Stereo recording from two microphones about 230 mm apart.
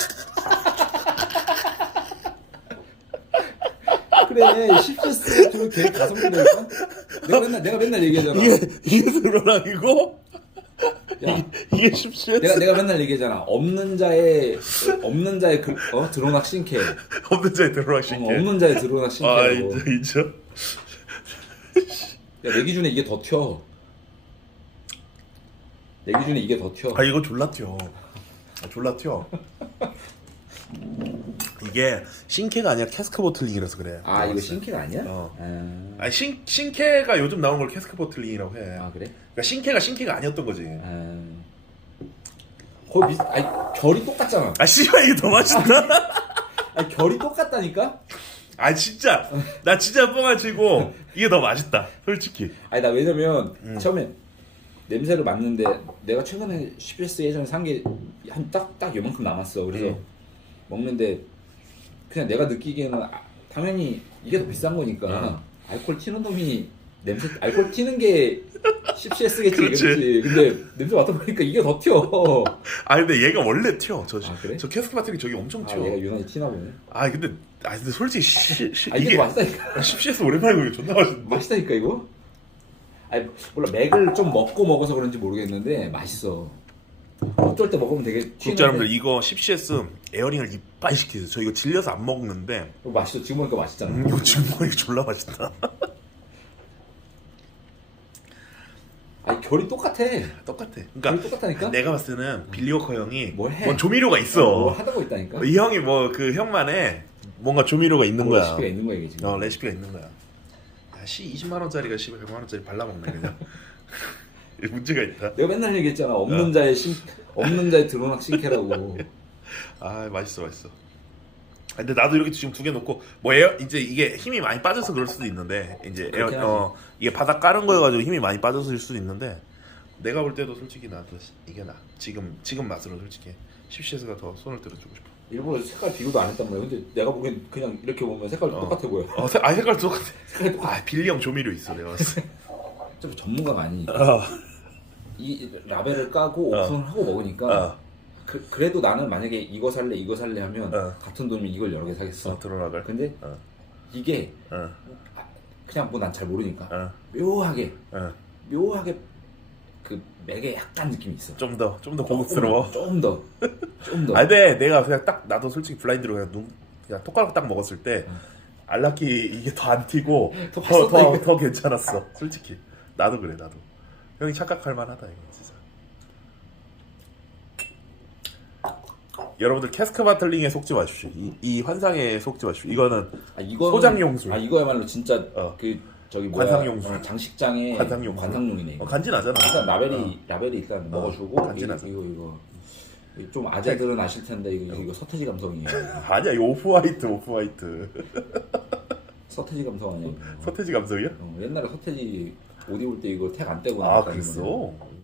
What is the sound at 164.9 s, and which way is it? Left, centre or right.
Speech, centre.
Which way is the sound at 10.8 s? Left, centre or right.
Left.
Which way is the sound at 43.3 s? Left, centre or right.
Left.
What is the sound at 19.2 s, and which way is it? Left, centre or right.
Speech, centre.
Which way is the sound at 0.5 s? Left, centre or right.
Left.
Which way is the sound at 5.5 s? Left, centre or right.
Centre.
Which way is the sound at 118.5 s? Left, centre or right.
Centre.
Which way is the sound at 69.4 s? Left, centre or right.
Centre.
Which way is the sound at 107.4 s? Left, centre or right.
Centre.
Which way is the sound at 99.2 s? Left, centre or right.
Left.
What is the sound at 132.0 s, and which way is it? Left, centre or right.
Speech, centre.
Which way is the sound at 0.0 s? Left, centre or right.
Centre.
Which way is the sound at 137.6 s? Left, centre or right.
Left.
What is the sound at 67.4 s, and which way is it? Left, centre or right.
Speech, left.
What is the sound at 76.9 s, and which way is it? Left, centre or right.
Speech, centre.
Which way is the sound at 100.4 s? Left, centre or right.
Centre.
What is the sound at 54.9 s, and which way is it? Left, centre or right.
Speech, left.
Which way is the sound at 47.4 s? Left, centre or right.
Left.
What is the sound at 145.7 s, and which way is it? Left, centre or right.
Speech, left.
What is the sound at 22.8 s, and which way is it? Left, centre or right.
Speech, left.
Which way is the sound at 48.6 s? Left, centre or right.
Centre.